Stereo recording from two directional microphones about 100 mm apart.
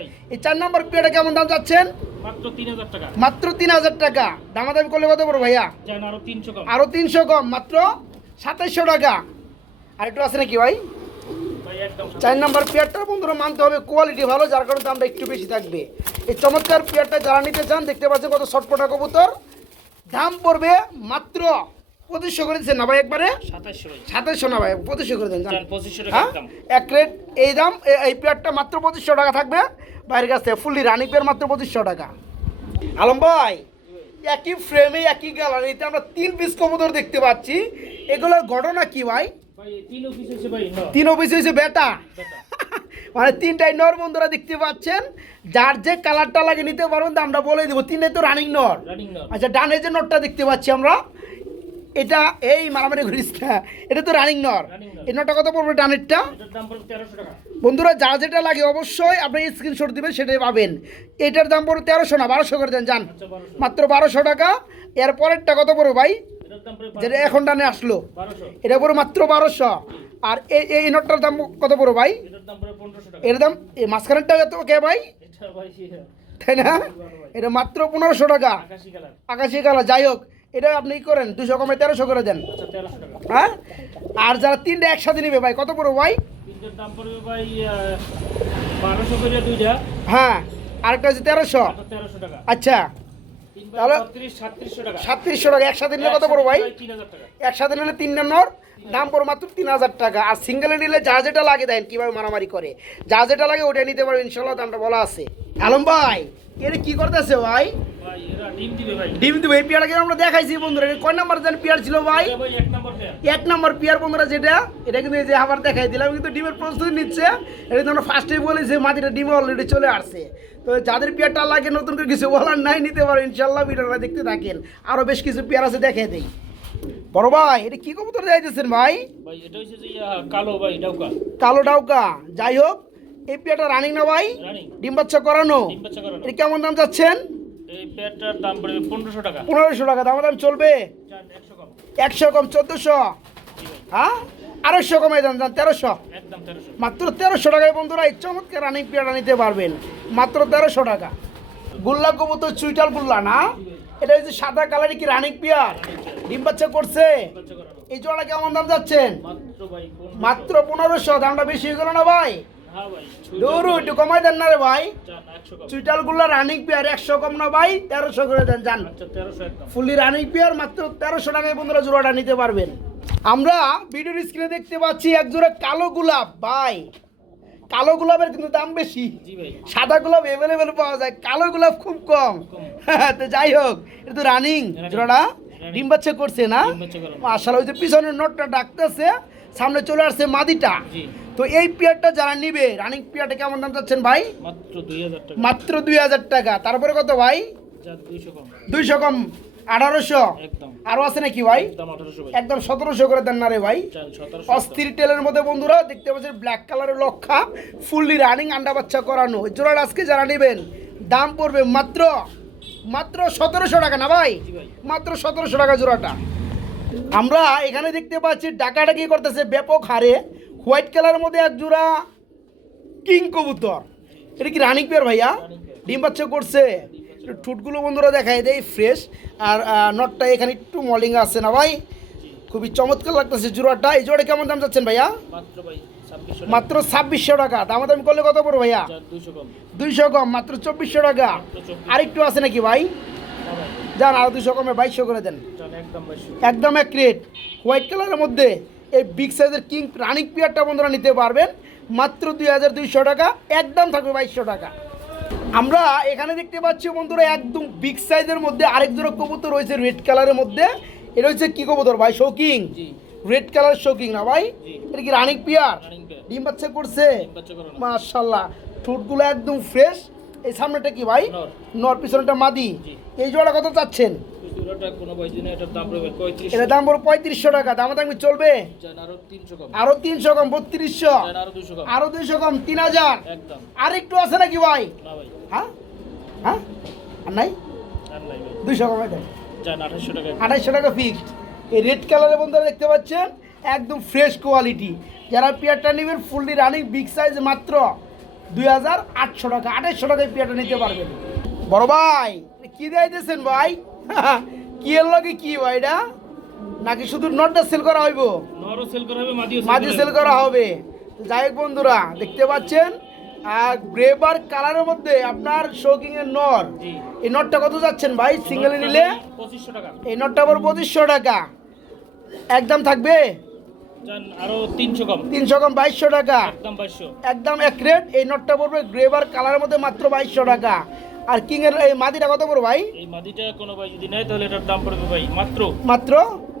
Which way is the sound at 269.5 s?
15° right (ahead or behind).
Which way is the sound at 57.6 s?
Centre (ahead or behind).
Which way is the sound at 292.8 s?
30° right (ahead or behind).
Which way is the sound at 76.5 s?
15° right (ahead or behind).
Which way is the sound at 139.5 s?
5° left (ahead or behind).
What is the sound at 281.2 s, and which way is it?
Speech, 90° left.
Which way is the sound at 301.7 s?
5° right (ahead or behind).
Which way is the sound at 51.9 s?
15° right (ahead or behind).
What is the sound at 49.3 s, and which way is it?
Speech, centre (ahead or behind).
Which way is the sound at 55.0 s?
Centre (ahead or behind).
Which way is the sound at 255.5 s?
5° left (ahead or behind).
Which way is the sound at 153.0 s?
25° left (ahead or behind).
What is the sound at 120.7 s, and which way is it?
A man's voice, 15° left (ahead or behind).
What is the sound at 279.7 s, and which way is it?
A man's voice, 25° right (ahead or behind).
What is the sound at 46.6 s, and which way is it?
Speech, 20° right (ahead or behind).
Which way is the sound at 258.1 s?
20° right (ahead or behind).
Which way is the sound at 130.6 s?
90° right.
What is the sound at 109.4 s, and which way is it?
A man's voice, 5° right (ahead or behind).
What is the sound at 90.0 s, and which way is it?
A man's voice, 5° right (ahead or behind).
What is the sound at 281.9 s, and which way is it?
A man's voice, 35° right (ahead or behind).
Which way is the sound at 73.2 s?
5° right (ahead or behind).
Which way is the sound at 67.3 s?
5° right (ahead or behind).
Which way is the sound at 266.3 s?
30° right (ahead or behind).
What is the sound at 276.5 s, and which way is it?
Speech, 15° right (ahead or behind).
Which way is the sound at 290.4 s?
30° right (ahead or behind).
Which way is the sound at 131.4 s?
5° left (ahead or behind).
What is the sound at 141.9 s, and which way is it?
Speech, centre (ahead or behind).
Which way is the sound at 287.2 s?
30° right (ahead or behind).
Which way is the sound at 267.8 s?
25° right (ahead or behind).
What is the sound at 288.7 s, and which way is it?
A man's voice, 30° right (ahead or behind).